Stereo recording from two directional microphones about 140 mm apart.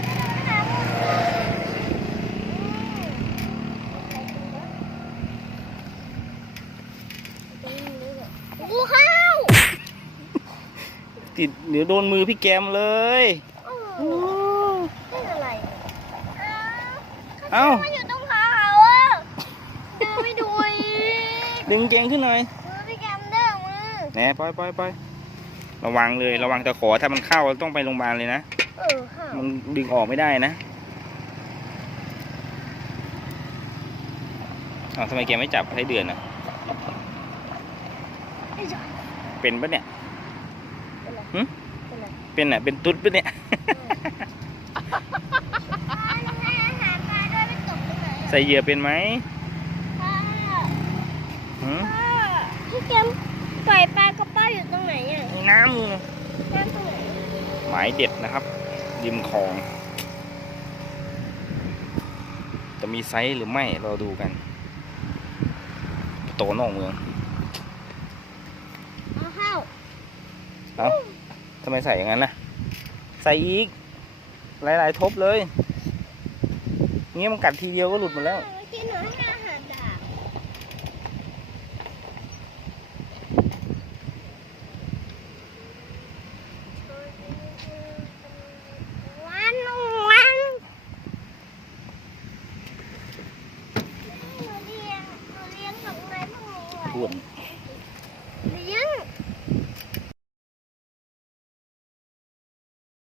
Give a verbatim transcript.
ติดเดี๋ยวโดนมือพี่แกมเลยเล่นอะไรเอ้ามันอยู่ตรงขาเขาอ่ะเดินไม่ดูดึงเกงขึ้นหน่อยพี่แกมเด้อมือแหนปล่อยปล่อยปล่อยระวังเลยระวังตะขอถ้ามันเข้าต้องไปโรงพยาบาลเลยนะเออค่ะมันดึงออกไม่ได้นะอ้าวทำไมแกไม่จับให้เดือนอ่ะเป็นปะเนี่ยเป็นอ่ะเป็นตุ๊ดปะเนี่ยใส่เหยื่อเป็นไหมพี่แกมปล่อยปลากระป๋าอยู่ตรงไหนอ่ะน้ำน้ำตรงไหนหมายเด็ดนะครับริมคลองจะมีไซส์หรือไม่เราดูกันโตนอกเมืองเอาเข้าเอาทำไมใส่อย่างนั้นนะใส่อีกหลายๆทบเลยงี้มันกัดทีเดียวก็หลุดหมดแล้วกินหนูให้อาหารด่าวันวันหนูเลี้ยงหนูเลี้ยงกับอะไรพวกนี้ไว้เลี้ยง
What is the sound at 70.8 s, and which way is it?
Speech, 20° right (ahead or behind).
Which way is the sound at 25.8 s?
10° right (ahead or behind).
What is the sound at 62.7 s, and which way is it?
Speech, 5° left (ahead or behind).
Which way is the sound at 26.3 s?
5° right (ahead or behind).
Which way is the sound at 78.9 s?
50° right (ahead or behind).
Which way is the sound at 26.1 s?
20° right (ahead or behind).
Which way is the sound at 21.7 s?
25° right (ahead or behind).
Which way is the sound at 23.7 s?
20° right (ahead or behind).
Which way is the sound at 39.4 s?
15° right (ahead or behind).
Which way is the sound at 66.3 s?
Centre (ahead or behind).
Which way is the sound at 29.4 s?
15° right (ahead or behind).